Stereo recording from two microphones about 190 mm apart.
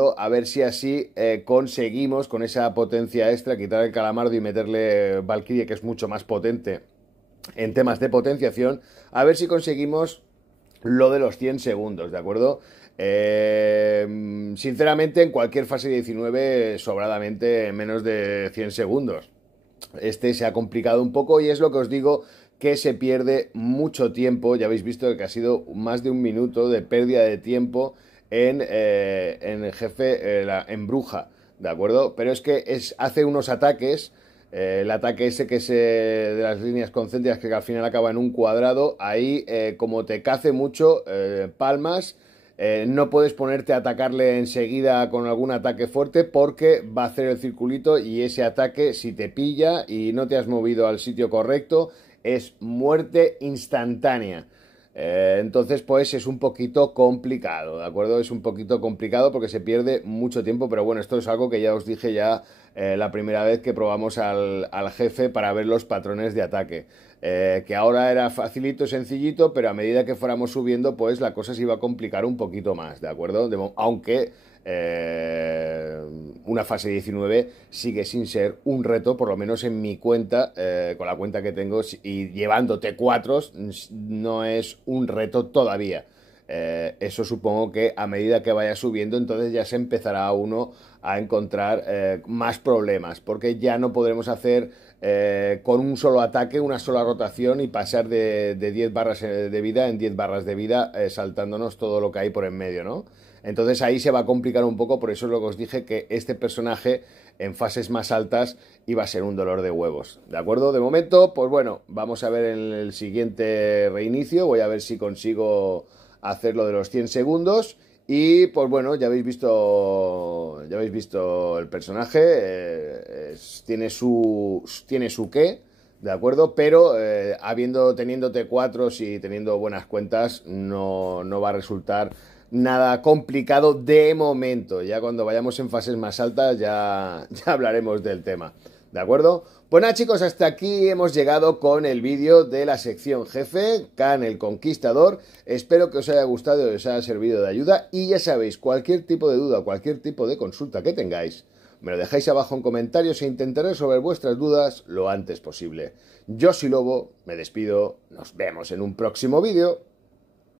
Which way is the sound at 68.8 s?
5° right (ahead or behind).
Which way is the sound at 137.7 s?
10° right (ahead or behind).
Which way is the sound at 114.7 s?
5° right (ahead or behind).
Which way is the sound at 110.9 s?
25° right (ahead or behind).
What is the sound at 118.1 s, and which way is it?
Speech, 5° right (ahead or behind).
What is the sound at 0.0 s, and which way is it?
Speech, 5° right (ahead or behind).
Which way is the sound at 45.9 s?
5° right (ahead or behind).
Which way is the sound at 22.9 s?
5° right (ahead or behind).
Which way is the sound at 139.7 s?
Centre (ahead or behind).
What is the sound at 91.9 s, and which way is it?
Speech, 5° right (ahead or behind).